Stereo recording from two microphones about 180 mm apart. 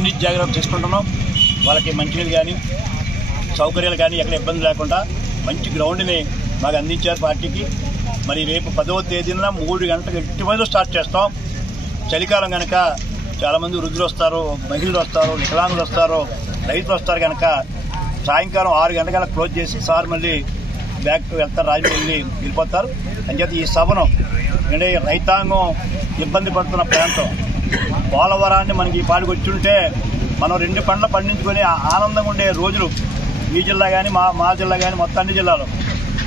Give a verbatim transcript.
అన్ని జాగ్రత్తలు తీసుకుంటున్నాం. వాళ్ళకి మంచినీళ్ళు కానీ సౌకర్యాలు కానీ ఎక్కడ ఇబ్బంది లేకుండా మంచి గ్రౌండ్ని మాకు అందించారు పార్టీకి. మరి రేపు పదవ తేదీన మూడు గంటలకు ఎట్టి వరకు స్టార్ట్ చేస్తాం. చలికాలం కనుక చాలామంది వృద్ధులు వస్తారు, మహిళలు వస్తారు, వికలాంగులు వస్తారు, రైతులు వస్తారు కనుక సాయంకాలం ఆరు గంటల క్లోజ్ చేసి సార్ మళ్ళీ బ్యాక్ వెళ్తారు, రాజమండ్రి వెళ్ళిపోతారు. అంచేత ఈ సభను అంటే రైతాంగం ఇబ్బంది పడుతున్న ప్రాంతం పోలవరాన్ని మనకి ఈ పాడికి వచ్చుంటే మనం రెండు పంటలు పండించుకొని ఆనందంగా ఉండే రోజులు ఈ జిల్లా కానీ మా మా జిల్లా కానీ మొత్తం అన్ని జిల్లాలో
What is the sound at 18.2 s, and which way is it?
Speech, 15° right (ahead or behind).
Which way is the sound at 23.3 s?
20° right (ahead or behind).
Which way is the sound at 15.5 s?
15° right (ahead or behind).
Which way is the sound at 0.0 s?
Centre (ahead or behind).